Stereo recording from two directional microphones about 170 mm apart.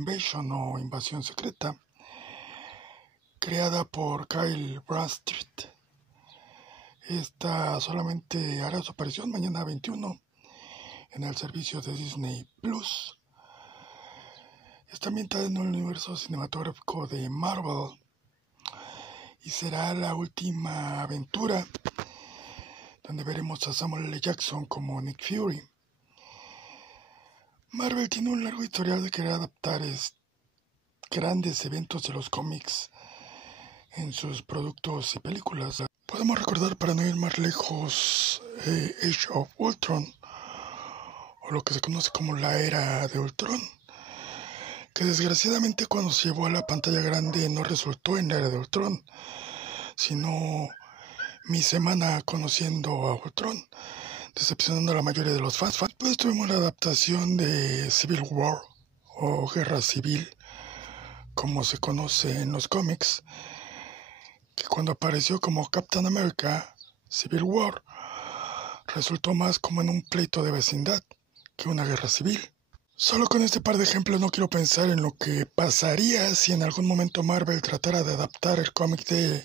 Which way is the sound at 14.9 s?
25° right (ahead or behind).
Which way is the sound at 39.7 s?
35° right (ahead or behind).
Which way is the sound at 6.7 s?
25° right (ahead or behind).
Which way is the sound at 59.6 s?
35° right (ahead or behind).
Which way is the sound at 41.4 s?
35° right (ahead or behind).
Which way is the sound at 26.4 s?
25° right (ahead or behind).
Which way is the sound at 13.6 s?
25° right (ahead or behind).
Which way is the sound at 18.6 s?
25° right (ahead or behind).